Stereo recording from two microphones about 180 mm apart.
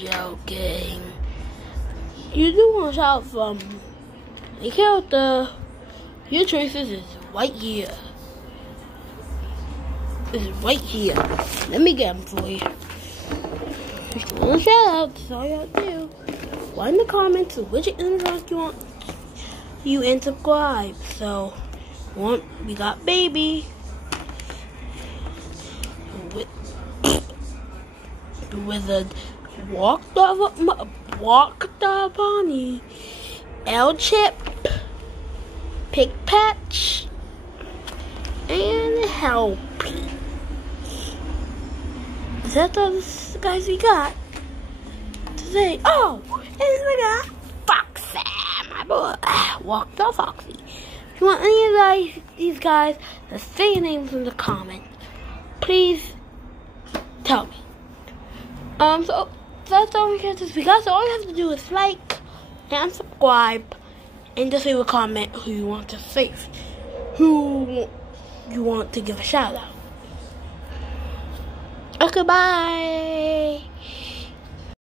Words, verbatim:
Joking. You do want to have um the character your choices is right here. This is right here. Let me get them for you. Little shout out, that's all you have to do. Write in the comments which intro you want you and subscribe. So one we got baby with with a walk the walk the bunny, L chip, pick patch, and help. That's all the guys we got today. Oh, and we got Foxy, my boy. Walk the Foxy. If you want any of these, these guys to say your names in the comments, please tell me. Um, so that's all we got this week. So all you have to do is like and subscribe, and just leave a comment who you want to save, who you want to give a shout out. Okay, bye.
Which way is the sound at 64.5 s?
5° left (ahead or behind).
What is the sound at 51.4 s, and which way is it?
Speech, 5° right (ahead or behind).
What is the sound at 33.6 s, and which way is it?
A woman's voice, centre (ahead or behind).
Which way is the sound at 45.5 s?
5° right (ahead or behind).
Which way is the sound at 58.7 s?
Centre (ahead or behind).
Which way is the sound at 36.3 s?
5° right (ahead or behind).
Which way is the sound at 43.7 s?
10° right (ahead or behind).